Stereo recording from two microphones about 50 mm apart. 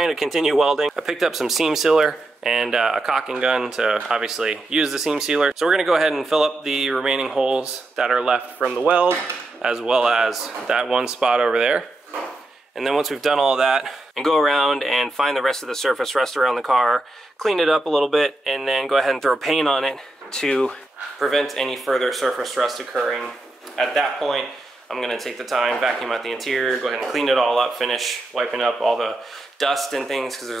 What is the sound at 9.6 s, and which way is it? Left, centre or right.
Speech, centre.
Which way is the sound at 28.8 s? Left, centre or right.
Centre.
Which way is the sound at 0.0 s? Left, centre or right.
Centre.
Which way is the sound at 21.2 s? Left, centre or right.
Centre.